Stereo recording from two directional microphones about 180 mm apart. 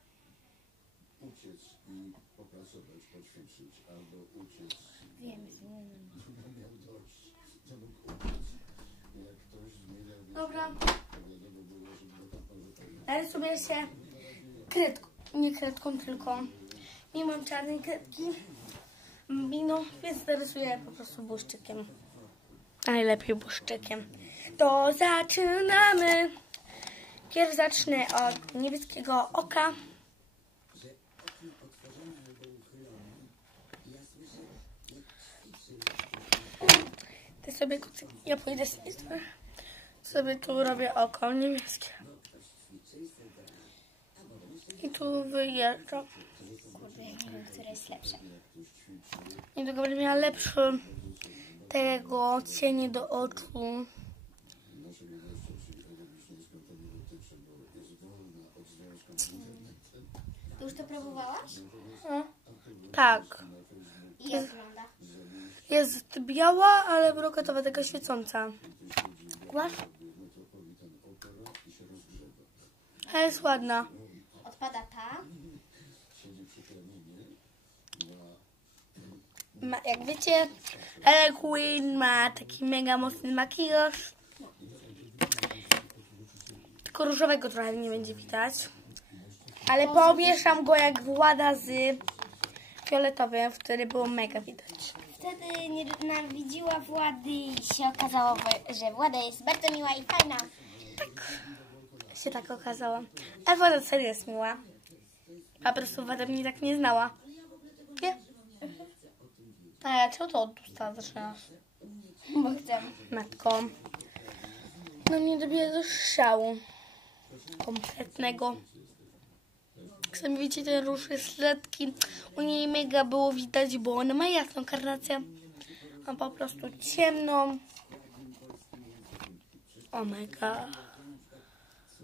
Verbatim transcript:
Uciec i popracować, poćwiczyć, albo uciec. Wiem, nie miał dość, to mógł uciec. Jak ktoś zmieniał... Dobra. Narysuję się kredką, nie kredką, tylko nie mam czarnej kredki, no, więc narysuję po prostu błyszczykiem. Najlepiej błyszczykiem. To zaczynamy. Pierw zacznę od niebieskiego oka. Ty sobie, ja pójdę sobie tu robię oko niebieskie. I tu wyjeżdżam. Kurde, nie wiem, które jest lepsze. Niedługo będę miała lepszy tego cienie do oczu. Ty już to próbowałaś? No. Tak. I jak wygląda? Jest biała, ale brokatowa, taka świecąca. Masz? A jest ładna. Odpada ta. Ma, jak wiecie, Harley Quinn ma taki mega mocny makijaż. Tylko różowego trochę nie będzie widać. Ale pomieszam go jak Włada z fioletowym, wtedy było mega widać. Wtedy nienawidziła Włady i się okazało, że Włada jest bardzo miła i fajna. Tak się tak okazało. A Włada serio jest miła. A po prostu Włada mnie tak nie znała. Nie? A ja czemu to od usta zaczynasz? Bo chcę. Matko. No nie dobiję do szału kompletnego. Jak sami wiecie, ten róż jest letki. U niej mega było widać, bo ona ma jasną karnację. A po prostu ciemną. Oh my god.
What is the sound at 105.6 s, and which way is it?
Speech, 10° right (ahead or behind).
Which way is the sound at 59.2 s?
15° right (ahead or behind).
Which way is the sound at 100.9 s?
10° right (ahead or behind).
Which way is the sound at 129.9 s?
5° right (ahead or behind).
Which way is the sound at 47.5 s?
35° left (ahead or behind).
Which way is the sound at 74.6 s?
40° left (ahead or behind).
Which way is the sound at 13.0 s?
15° left (ahead or behind).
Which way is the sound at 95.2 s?
30° left (ahead or behind).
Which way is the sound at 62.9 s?
10° right (ahead or behind).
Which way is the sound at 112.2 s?
25° left (ahead or behind).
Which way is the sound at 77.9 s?
5° right (ahead or behind).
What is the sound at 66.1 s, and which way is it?
A woman's voice, 10° right (ahead or behind).